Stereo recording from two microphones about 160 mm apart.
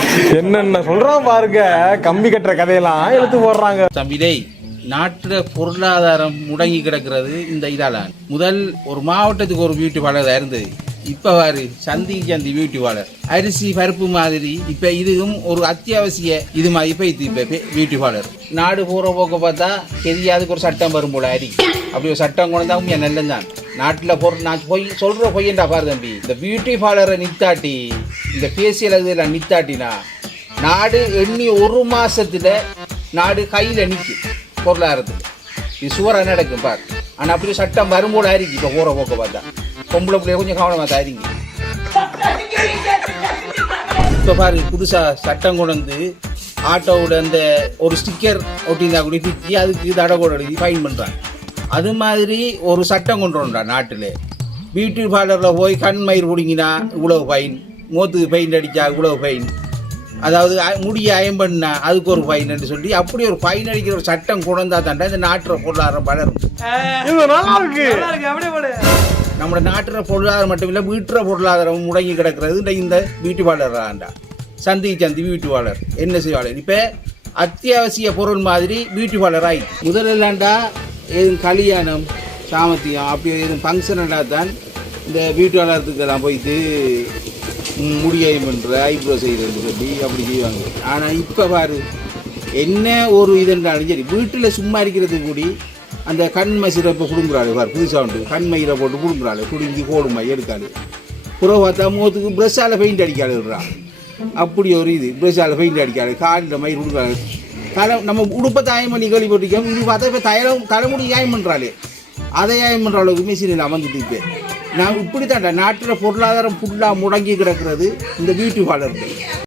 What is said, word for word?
என்னென்ன சொல்றான் பாருங்க, கம்பி கட்டுற கதையெல்லாம் எடுத்து போடுறாங்க. தம்பி டேய், நாட்டுல பொருளாதாரம் முடங்கி கிடக்கிறது இந்த இதால. முதல் ஒரு மாவட்டத்துக்கு ஒரு பியூட்டி பார்லர் இருந்தது, இப்ப வாரு சந்தி சந்தி பியூட்டி பார்லர். அரிசி பருப்பு மாதிரி இப்ப இதுவும் ஒரு அத்தியாவசிய இது மாதிரி இப்ப இது இப்ப பியூட்டி பார்லர். நாடு போற போக்க பார்த்தா தெரியாதுக்கு ஒரு சட்டம் வரும் போல. அரி அப்படி ஒரு சட்டம் கொண்டு தான் நல்லதான். நாட்டில் போகிற நான் போய் சொல்கிற பொய்யண்டா பாரு தம்பி, இந்த பியூட்டி பார்லரை நித்தாட்டி இந்த ஃபேஷியல் இதெல்லாம் நித்தாட்டினா நாடு எண்ணி ஒரு மாதத்தில் நாடு கையில் நிற்கும் பொருளாதாரத்துக்கு. இது சுவராக நடக்கும் பார். ஆனால் அப்படி சட்டம் வரும்போது ஆயிருக்கு. இப்போ போகிற போக்க பார்த்தா பொம்பளை பிள்ளைய கொஞ்சம் கவனமாக தாரிங்க. இப்போ பாரு புதுசாக சட்டம் கொண்டு வந்து ஆட்டோவோட அந்த ஒரு ஸ்டிக்கர் ஒட்டியிருந்தா கூட பிச்சு அதுக்கு தடை கூட எழுதி ஃபைன் பண்ணுறாங்க. அது மாதிரி ஒரு சட்டம் கொண்டு வரா நாட்டில். பியூட்டி பார்லரில் போய் கண் மயிர் பிடிங்கினா இவ்வளவு ஃபைன், மூத்துக்கு பெயிண்ட் அடித்தா இவ்வளவு ஃபைன், அதாவது முடிய அயம் பண்ணா அதுக்கு ஒரு ஃபைன் என்று சொல்லி அப்படி ஒரு ஃபைன் அடிக்கிற ஒரு சட்டம் கொண்டா தாண்டா இந்த நாட்டில் பொருளாதாரம் வளரும். நம்ம நாட்டில் பொருளாதாரம் மட்டும் இல்லை, வீட்டுற பொருளாதாரம் முடங்கி கிடக்கிறது இந்த பியூட்டி பார்லர் தாண்டா. சந்தி சந்தி பியூட்டி பார்லர் என்ன செய்வாளர் இப்போ அத்தியாவசிய பொருள் மாதிரி பியூட்டி பார்லர் ஆகிடுச்சு. முதலாண்டா எதுவும் கல்யாணம் சாமத்தியம் அப்படி எதுவும் ஃபங்க்ஷன் தான் இந்த பியூட்டி பார்லருக்கு போயிட்டு முடியாயம் பண்ணுற ஐப்ரோ செய்கிறன்னு சொல்லி அப்படி செய்வாங்க. ஆனால் இப்போ பாரு என்ன ஒரு இதுன்றாலும் சரி, வீட்டில் சும்மா இருக்கிறதுக்கு கூடி அந்த கண்மை சிறப்பை கொடுங்குறாள் பாரு. புதுசாக உண்டு கண்மையில் போட்டு கொடுங்குறாள், குடுங்கி கோடுமை எடுக்காது. புற பார்த்தா முகத்துக்கு ப்ரெஷ்ஷால் பெயிண்ட் அடிக்காதுன்றான். அப்படி ஒரு இது ப்ரெஷ்ஷால் பெயிண்ட் அடிக்காது, காலில் மயிர் கொடுக்குறாங்க. தலை நம்ம உடுப்பை தாயம் பண்ணி கேள்வி போட்டிருக்கோம். இது பார்த்தா இப்போ தயம் தலைமுடி நியாயம் பண்ணுறாளே, அதை நியாயம் பண்ணுற அளவுக்கு மிஷினில் அமர்ந்துட்டு இப்போ நான் இப்படி தாண்டா நாட்டில் பொருளாதாரம் ஃபுல்லாக முடங்கி கிடக்கிறது இந்த பியூட்டி பார்லருக்கு.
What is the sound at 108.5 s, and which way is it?
Speech, 20° right (ahead or behind).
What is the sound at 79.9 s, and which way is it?
Speech, 25° right (ahead or behind).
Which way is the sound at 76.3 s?
5° right (ahead or behind).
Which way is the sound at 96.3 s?
20° right (ahead or behind).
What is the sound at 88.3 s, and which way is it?
Speech, 20° right (ahead or behind).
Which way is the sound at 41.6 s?
Centre (ahead or behind).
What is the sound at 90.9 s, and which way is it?
Speech, 20° right (ahead or behind).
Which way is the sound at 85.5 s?
20° right (ahead or behind).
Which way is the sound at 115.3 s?
20° right (ahead or behind).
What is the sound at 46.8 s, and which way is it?
Speech, 5° right (ahead or behind).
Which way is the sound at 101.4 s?
15° right (ahead or behind).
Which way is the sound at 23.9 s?
Centre (ahead or behind).